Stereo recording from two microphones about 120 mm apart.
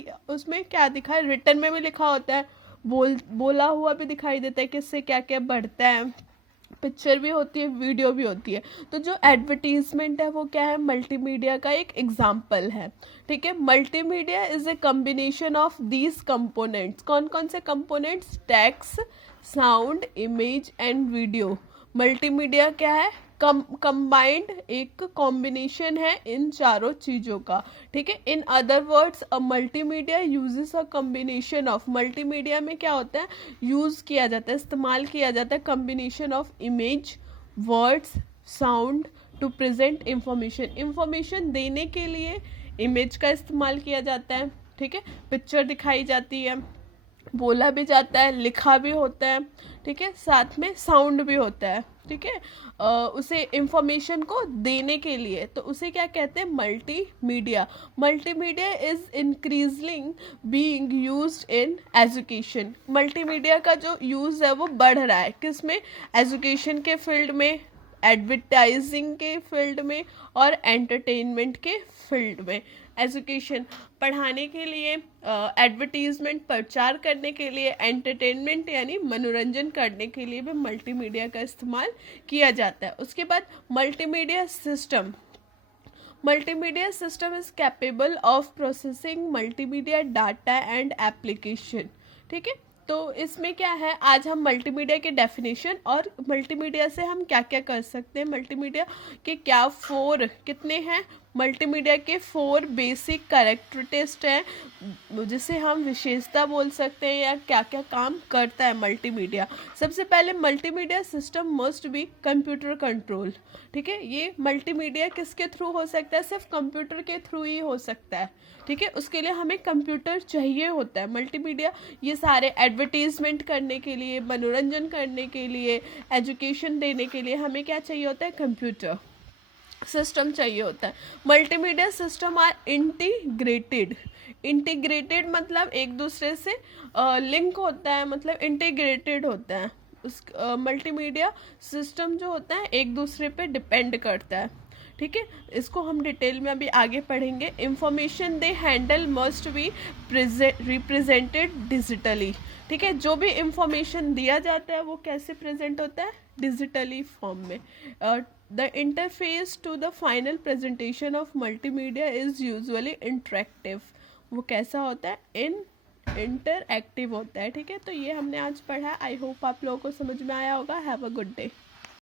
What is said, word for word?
उसमें क्या दिखा है, रिटन में भी लिखा होता है, बोल बोला हुआ भी दिखाई देता है कि इससे क्या क्या बढ़ता है, पिक्चर भी होती है, वीडियो भी होती है। तो जो एडवर्टीजमेंट है वो क्या है, मल्टीमीडिया का एक एग्जाम्पल है, ठीक है। Multimedia is a combination of these components. कौन कौन से components, text, sound, image and video. Multimedia क्या है, कम कंबाइंड एक कॉम्बिनेशन है इन चारों चीज़ों का, ठीक है। In other words a multimedia uses a combination of, multimedia में क्या होता है, यूज़ किया जाता है, इस्तेमाल किया जाता है combination of image, words, sound to present information. Information देने के लिए इमेज का इस्तेमाल किया जाता है, ठीक है, पिक्चर दिखाई जाती है, बोला भी जाता है, लिखा भी होता है, ठीक है, साथ में साउंड भी होता है, ठीक है, उसे इंफॉर्मेशन को देने के लिए, तो उसे क्या कहते हैं, multimedia. Multimedia is increasing being used in education. Multimedia का जो यूज़ है वो बढ़ रहा है, किस में, एजुकेशन के फील्ड में, एडवर्टाइजिंग के फील्ड में और एंटरटेनमेंट के फील्ड में। एजुकेशन पढ़ाने के लिए, एडवर्टीजमेंट प्रचार करने के लिए, एंटरटेनमेंट यानी मनोरंजन करने के लिए भी मल्टीमीडिया का इस्तेमाल किया जाता है। उसके बाद multimedia system. Multimedia system is capable of processing multimedia data and application, ठीक है। तो इसमें क्या है, आज हम मल्टीमीडिया के डेफिनेशन और मल्टीमीडिया से हम क्या क्या कर सकते हैं, मल्टीमीडिया के क्या फोर कितने हैं, मल्टीमीडिया के फोर बेसिक कैरेक्टरिस्टिक्स हैं जिसे हम विशेषता बोल सकते हैं या क्या क्या काम करता है मल्टीमीडिया। सबसे पहले multimedia system must be computer control, ठीक है। ये मल्टीमीडिया किसके थ्रू हो सकता है, सिर्फ कंप्यूटर के थ्रू ही हो सकता है, ठीक है। उसके लिए हमें कंप्यूटर चाहिए होता है। मल्टीमीडिया ये सारे एडवर्टीजमेंट करने के लिए, मनोरंजन करने के लिए, एजुकेशन देने के लिए हमें क्या चाहिए होता है, कंप्यूटर सिस्टम चाहिए होता है। Multimedia system are integrated. Integrated मतलब एक दूसरे से लिंक uh, होता है, मतलब इंटीग्रेटेड होता है। उस मल्टीमीडिया सिस्टम जो होता है एक दूसरे पे डिपेंड करता है, ठीक है। इसको हम डिटेल में अभी आगे पढ़ेंगे। Information they handle must be represented digitally, ठीक है। जो भी इंफॉर्मेशन दिया जाता है वो कैसे प्रेजेंट होता है, डिजिटली फॉर्म में। The interface to the final presentation of multimedia is usually interactive. वो कैसा होता है, इन इंटरएक्टिव होता है, ठीक है। तो ये हमने आज पढ़ा, आई होप आप लोगों को समझ में आया होगा। Have a good day.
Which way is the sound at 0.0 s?
45° right (ahead or behind).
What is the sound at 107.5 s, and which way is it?
A woman's voice, 50° right (ahead or behind).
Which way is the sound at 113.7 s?
65° right (ahead or behind).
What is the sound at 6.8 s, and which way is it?
A woman's voice, 40° right (ahead or behind).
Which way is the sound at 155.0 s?
90° right.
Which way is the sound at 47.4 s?
40° right (ahead or behind).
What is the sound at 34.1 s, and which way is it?
A woman's voice, 55° right (ahead or behind).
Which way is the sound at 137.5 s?
45° right (ahead or behind).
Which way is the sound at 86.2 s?
60° right (ahead or behind).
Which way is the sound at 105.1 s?
50° right (ahead or behind).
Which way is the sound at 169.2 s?
50° right (ahead or behind).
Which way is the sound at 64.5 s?
50° right (ahead or behind).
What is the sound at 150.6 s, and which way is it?
A woman's voice, 60° right (ahead or behind).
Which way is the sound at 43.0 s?
60° right (ahead or behind).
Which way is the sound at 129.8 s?
45° right (ahead or behind).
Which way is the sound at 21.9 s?
50° right (ahead or behind).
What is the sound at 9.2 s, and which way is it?
A woman's voice, 50° right (ahead or behind).